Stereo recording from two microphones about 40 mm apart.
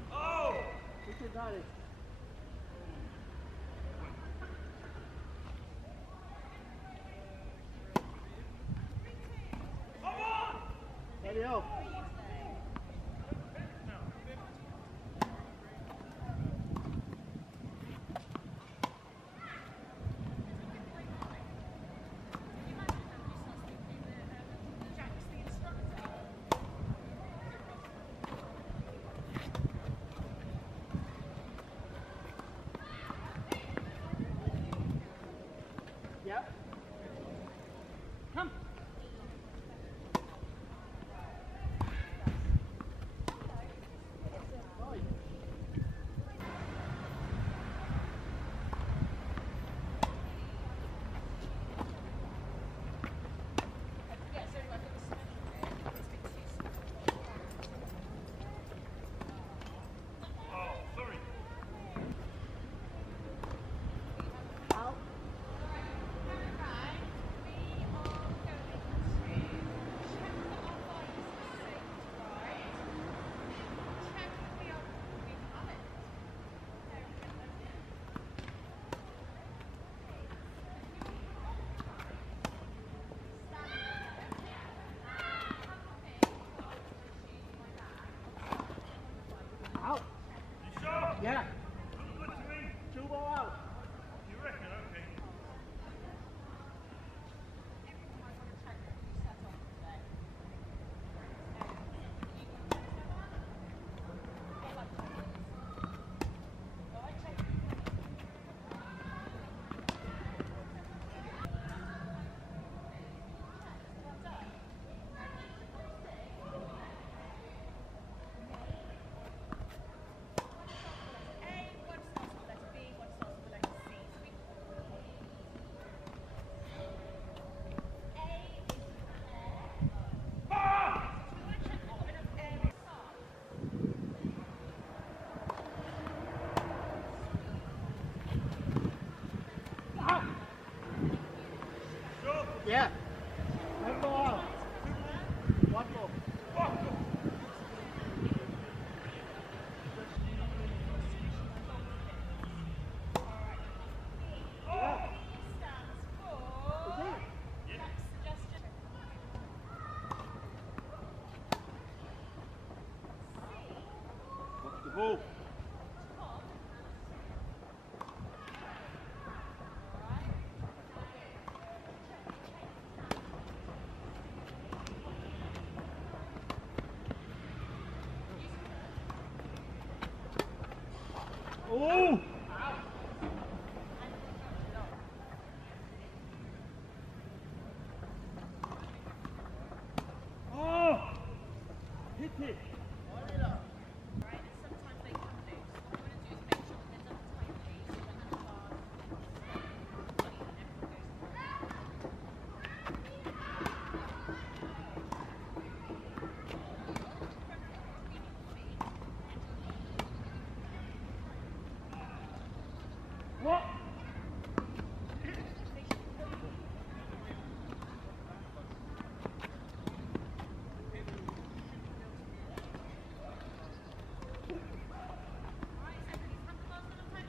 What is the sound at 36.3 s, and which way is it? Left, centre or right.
Clip-clop, centre.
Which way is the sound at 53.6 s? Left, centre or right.
Centre.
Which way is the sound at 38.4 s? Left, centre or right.
Right.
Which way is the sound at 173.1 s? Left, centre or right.
Centre.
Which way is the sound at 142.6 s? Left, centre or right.
Centre.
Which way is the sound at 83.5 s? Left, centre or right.
Centre.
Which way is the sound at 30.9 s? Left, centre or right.
Centre.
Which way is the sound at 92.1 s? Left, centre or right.
Centre.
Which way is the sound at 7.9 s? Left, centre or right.
Centre.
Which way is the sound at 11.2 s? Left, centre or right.
Centre.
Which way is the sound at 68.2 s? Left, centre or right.
Centre.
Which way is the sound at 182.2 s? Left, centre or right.
Centre.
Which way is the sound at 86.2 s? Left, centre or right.
Centre.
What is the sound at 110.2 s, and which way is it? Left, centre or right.
Run, centre.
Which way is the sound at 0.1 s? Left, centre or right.
Centre.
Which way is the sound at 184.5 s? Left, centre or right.
Centre.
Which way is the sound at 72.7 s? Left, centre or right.
Centre.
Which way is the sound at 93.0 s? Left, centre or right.
Centre.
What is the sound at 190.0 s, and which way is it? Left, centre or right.
Fireworks, centre.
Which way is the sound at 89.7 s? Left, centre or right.
Centre.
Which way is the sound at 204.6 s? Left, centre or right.
Centre.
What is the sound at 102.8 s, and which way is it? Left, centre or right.
Chop, centre.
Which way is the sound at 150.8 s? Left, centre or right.
Centre.